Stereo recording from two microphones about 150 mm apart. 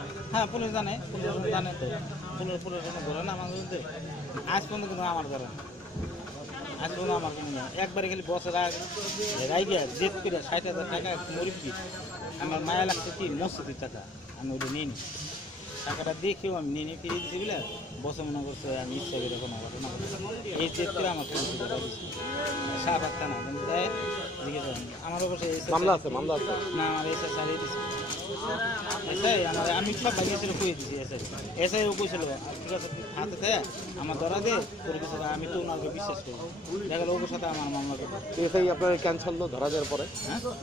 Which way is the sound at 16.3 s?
45° left (ahead or behind).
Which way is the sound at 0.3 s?
40° left (ahead or behind).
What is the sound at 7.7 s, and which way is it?
Speech, 40° left (ahead or behind).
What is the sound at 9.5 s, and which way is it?
Speech, 40° left (ahead or behind).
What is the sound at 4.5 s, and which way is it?
A man's voice, 45° left (ahead or behind).